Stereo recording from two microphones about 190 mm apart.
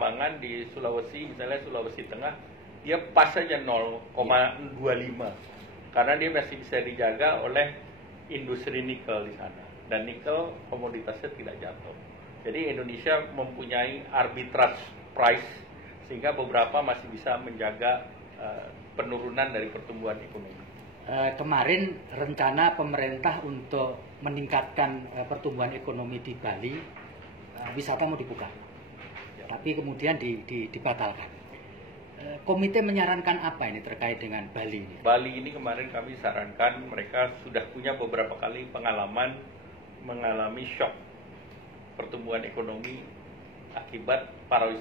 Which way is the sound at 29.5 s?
40° right (ahead or behind).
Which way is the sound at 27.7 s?
35° right (ahead or behind).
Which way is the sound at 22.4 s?
40° right (ahead or behind).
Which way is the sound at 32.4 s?
35° right (ahead or behind).